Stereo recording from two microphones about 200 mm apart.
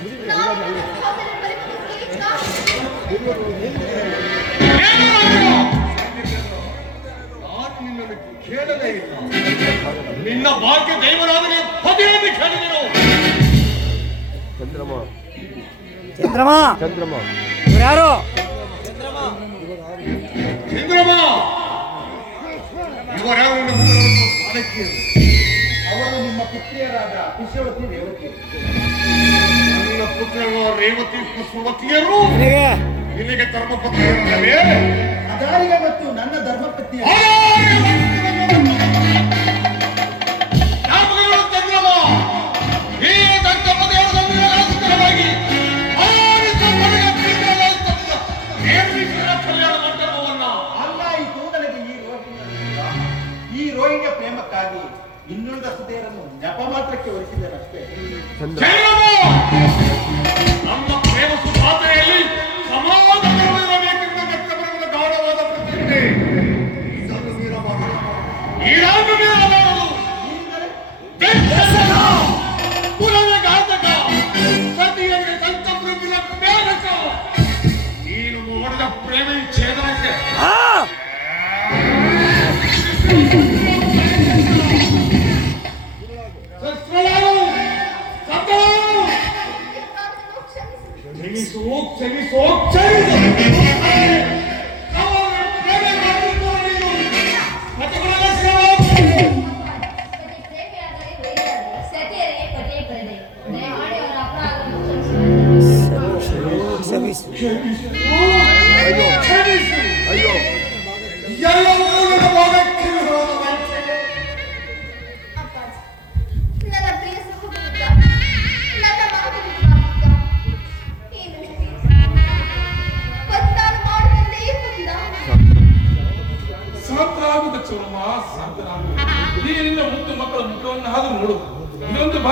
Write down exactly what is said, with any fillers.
ನಿನ್ನ ಭಾಗ್ಯ ದೈವರಾದರೆ ಪದೇನು ಕೇಳಿದೆನು. ಚಂದ್ರಮ ಚಂದ್ರಮ ಚಂದ್ರಮ ಯಾರು? ಚಂದ್ರಮ ಚಂದ್ರಮ ಇವರ್ಯಾರು? ಅವರು ನಿಮ್ಮ ಪುತ್ರಿಯರಾದ ಕುಶವತಿ ರೇವತಿ. ನನ್ನ ಪುತ್ರರು ರೇವತಿ ಕುಶವತಿಯರು ನಿನಗೆ ಧರ್ಮಪತ್ನಿಯರಲ್ಲವೇ? ಅದಾರಿಗೆ ಮತ್ತು ನನ್ನ ಧರ್ಮಪತ್ನಿಯ ಇನ್ನೊಂದು ಸುದೇರನ್ನು ನೆಪ ಮಾತ್ರಕ್ಕೆ ಒಲಿಸಿದ್ದೇನಷ್ಟೇ. ನಮ್ಮ ಪ್ರೇಮ ಸುಪಾತ್ರೆಯಲ್ಲಿ ಸಮಾಧಾನವಿರಬೇಕೆಂದು ವ್ಯಕ್ತಪಡಿಸಿದ ಗಾಢವಾದ ಪ್ರತಿಜ್ಞೆ ಇದನ್ನು ಮೀರಬಾರದು. ಈಡಾಗೂ ಮೀರಬಾರದು. ಕುಲದ ಘಾತಕ ಸತಿಯರಿಗೆ ಸಂತಪ್ರತಿಯ ಮೇಲಕ ನೀನು ಮಾಡಿದ ಪ್ರೇಮ ಛೇದನಕ್ಕೆ ಕ್ಷಮಿಸೋ ಮುದ್ದು ಮಕ್ಕಳ ಮುಖವನ್ನು ಹಾದು ನೋಡು.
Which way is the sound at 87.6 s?
45° left (ahead or behind).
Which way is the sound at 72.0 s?
45° left (ahead or behind).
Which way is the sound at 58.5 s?
60° left (ahead or behind).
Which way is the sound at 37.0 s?
50° left (ahead or behind).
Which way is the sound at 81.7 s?
55° left (ahead or behind).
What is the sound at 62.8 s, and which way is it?
Music, 55° left (ahead or behind).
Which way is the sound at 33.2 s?
60° left (ahead or behind).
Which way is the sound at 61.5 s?
50° left (ahead or behind).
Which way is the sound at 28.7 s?
55° left (ahead or behind).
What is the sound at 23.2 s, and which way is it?
Music, 60° left (ahead or behind).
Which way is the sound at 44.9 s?
55° left (ahead or behind).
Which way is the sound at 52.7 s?
55° left (ahead or behind).